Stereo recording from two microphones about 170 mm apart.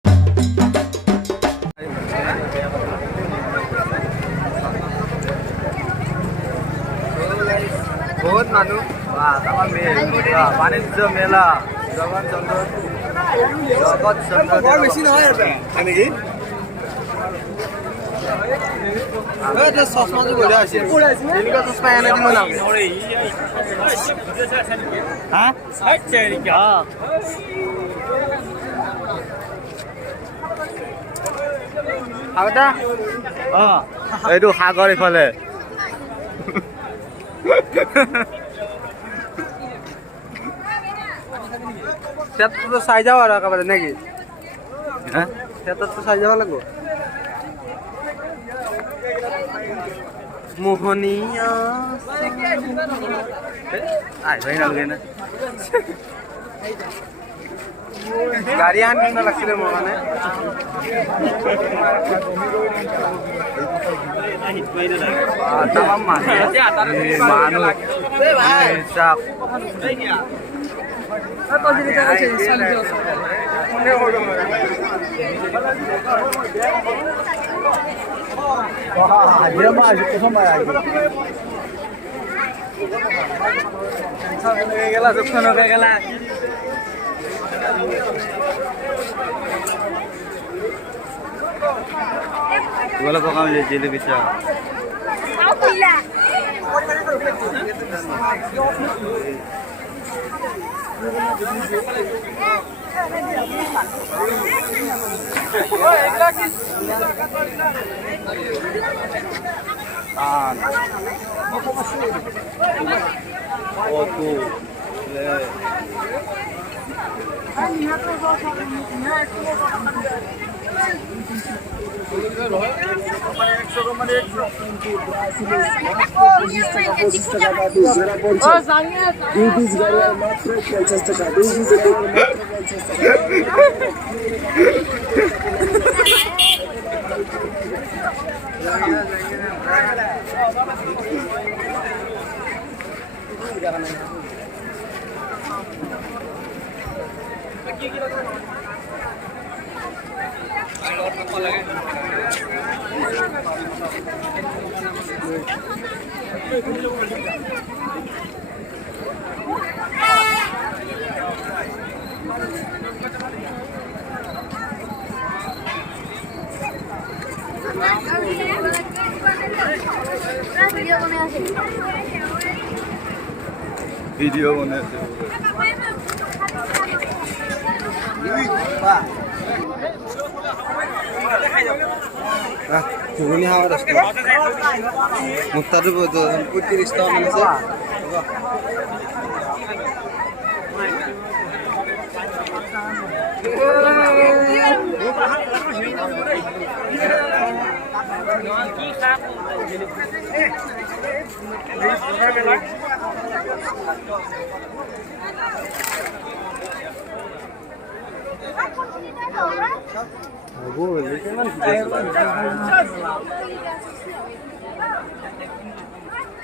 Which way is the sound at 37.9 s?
15° right (ahead or behind).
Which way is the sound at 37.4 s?
Centre (ahead or behind).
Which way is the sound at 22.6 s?
70° right (ahead or behind).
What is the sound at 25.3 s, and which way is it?
Speech, 45° right (ahead or behind).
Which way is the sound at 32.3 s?
Centre (ahead or behind).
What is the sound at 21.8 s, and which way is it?
Speech, 25° right (ahead or behind).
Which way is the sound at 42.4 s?
15° left (ahead or behind).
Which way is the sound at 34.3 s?
15° right (ahead or behind).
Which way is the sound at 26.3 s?
55° right (ahead or behind).